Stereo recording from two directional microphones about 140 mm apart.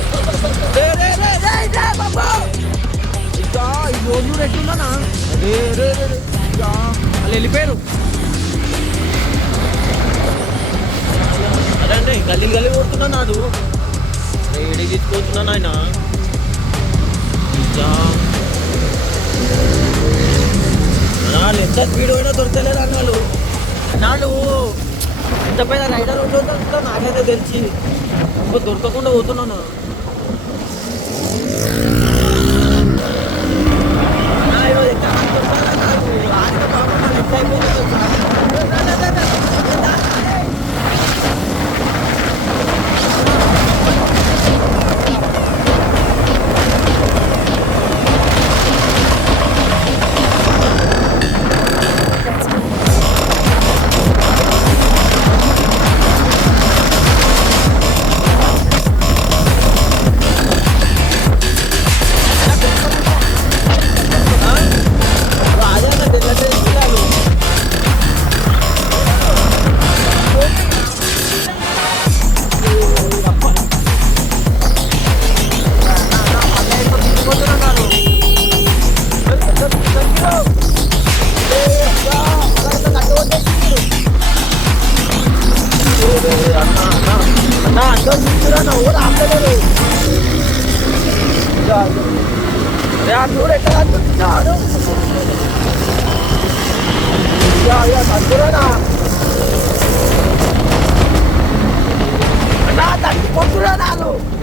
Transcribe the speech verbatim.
రే రే రే రే రే బాబు ఇంకా ఈ రోజు ఎట్లున్నానా రే రే రే ఇంకా వాళ్ళు వెళ్ళిపోయారు అదే అంటే గల్లీ గల్లీ కొడుతున్నా నాదు రెడీ తీసుకొస్తున్నా నాయన వాళ్ళు ఎంత స్పీడ్ పోయినా దొరకలేదు అన్న వాళ్ళు నాడు ఎంత పైన రైడర్ ఉంటుందో నాకైతే తెలిసి ఇప్పుడు దొరకకుండా పోతున్నాను నా తగ్గిపోతున్నా నాలు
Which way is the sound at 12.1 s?
65° left (ahead or behind).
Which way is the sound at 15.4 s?
55° left (ahead or behind).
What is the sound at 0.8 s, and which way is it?
Music, 55° left (ahead or behind).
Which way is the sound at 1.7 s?
Centre (ahead or behind).